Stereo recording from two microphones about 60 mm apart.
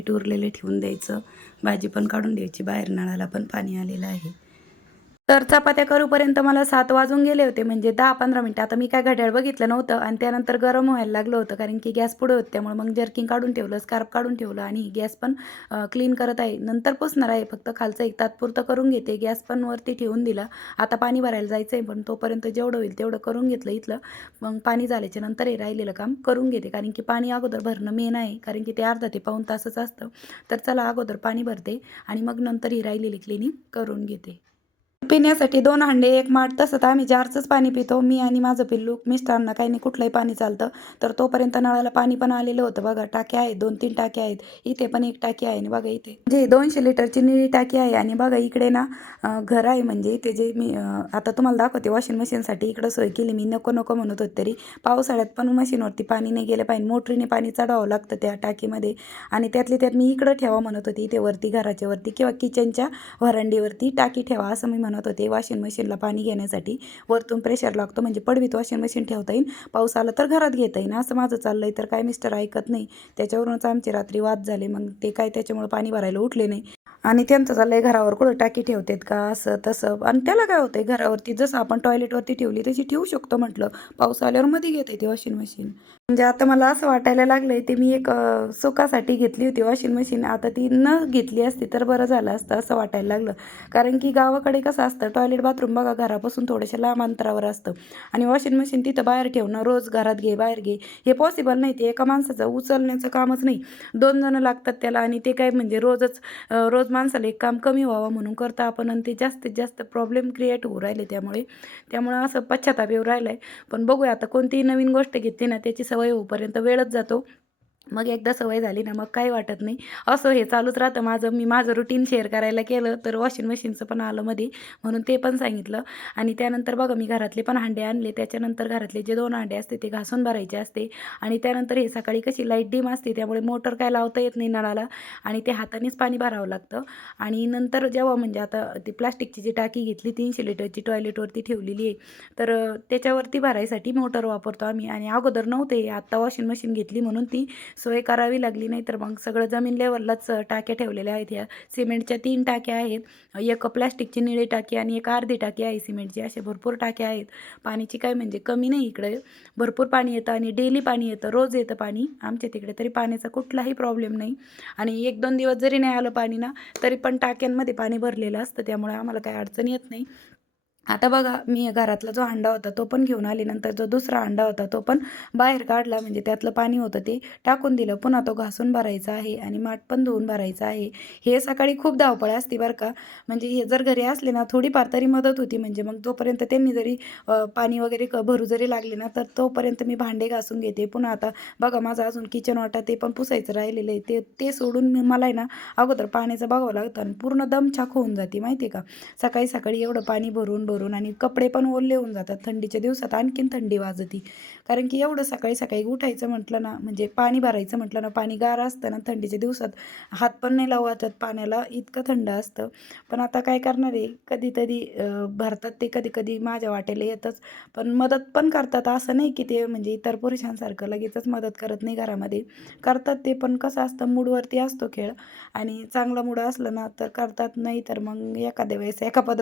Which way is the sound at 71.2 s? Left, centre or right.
Left.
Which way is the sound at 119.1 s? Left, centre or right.
Left.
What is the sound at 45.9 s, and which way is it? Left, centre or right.
A woman's voice, left.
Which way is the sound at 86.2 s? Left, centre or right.
Left.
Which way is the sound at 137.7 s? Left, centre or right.
Left.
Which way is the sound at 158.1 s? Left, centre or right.
Centre.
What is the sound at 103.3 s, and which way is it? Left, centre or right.
Speech, left.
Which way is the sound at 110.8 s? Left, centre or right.
Left.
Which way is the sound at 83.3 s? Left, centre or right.
Left.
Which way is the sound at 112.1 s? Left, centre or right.
Left.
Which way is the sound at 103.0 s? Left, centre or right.
Left.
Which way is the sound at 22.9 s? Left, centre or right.
Left.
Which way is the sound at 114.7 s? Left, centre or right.
Left.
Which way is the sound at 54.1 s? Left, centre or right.
Left.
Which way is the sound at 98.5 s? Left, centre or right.
Centre.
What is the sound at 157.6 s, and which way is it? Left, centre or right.
A woman's voice, left.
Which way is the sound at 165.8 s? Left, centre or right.
Left.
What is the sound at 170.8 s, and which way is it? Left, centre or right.
Speech, left.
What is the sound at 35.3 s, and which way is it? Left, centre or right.
A woman's voice, left.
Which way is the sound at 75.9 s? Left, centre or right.
Left.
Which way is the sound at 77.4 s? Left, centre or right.
Left.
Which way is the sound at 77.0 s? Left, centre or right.
Left.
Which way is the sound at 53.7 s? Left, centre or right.
Left.